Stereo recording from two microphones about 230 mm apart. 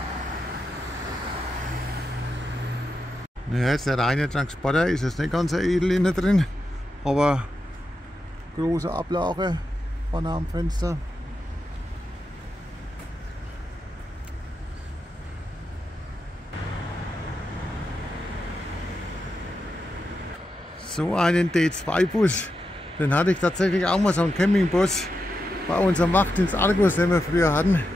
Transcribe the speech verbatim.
Naja, jetzt der reine Transporter ist jetzt nicht ganz so edel innen drin, aber große Ablage vorne am Fenster. So einen D zwei Bus, den hatte ich tatsächlich auch mal, so einen Campingbus bei unserem Wachdienst Argus, den wir früher hatten.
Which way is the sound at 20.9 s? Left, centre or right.
Centre.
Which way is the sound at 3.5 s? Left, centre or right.
Centre.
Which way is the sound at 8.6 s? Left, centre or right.
Centre.